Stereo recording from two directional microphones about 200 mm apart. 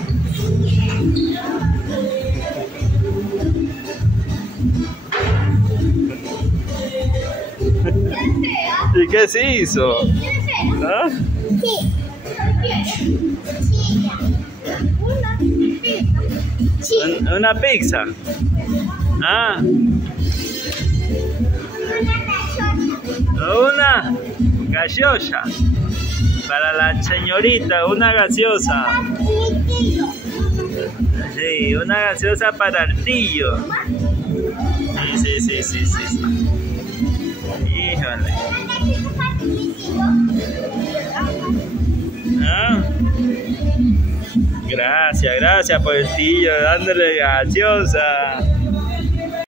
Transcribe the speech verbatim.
¿Y qué se hizo? ¿Ah? Sí. Una, una pizza. Ah. Una gaseosa. Para la señorita, una gaseosa. Sí, una gaseosa para el tío. Sí, sí, sí, sí, sí. Híjole. ¿Ah? Gracias, gracias por el tío dándole gaseosa.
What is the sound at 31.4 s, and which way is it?
Speech, 10° left (ahead or behind).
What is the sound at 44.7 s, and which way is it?
Speech, 30° left (ahead or behind).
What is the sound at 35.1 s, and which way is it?
Speech, 25° left (ahead or behind).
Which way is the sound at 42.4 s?
30° left (ahead or behind).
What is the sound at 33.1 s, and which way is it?
Speech, 10° left (ahead or behind).